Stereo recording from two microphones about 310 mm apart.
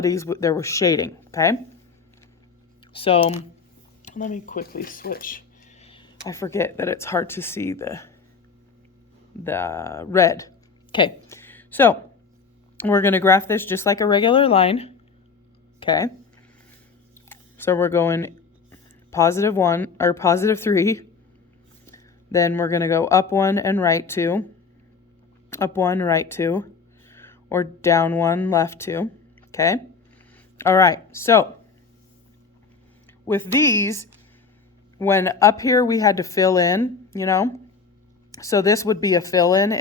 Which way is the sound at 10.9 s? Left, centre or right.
Centre.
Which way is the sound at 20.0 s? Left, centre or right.
Centre.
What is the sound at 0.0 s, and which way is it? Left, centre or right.
Speech, centre.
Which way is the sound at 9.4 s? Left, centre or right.
Centre.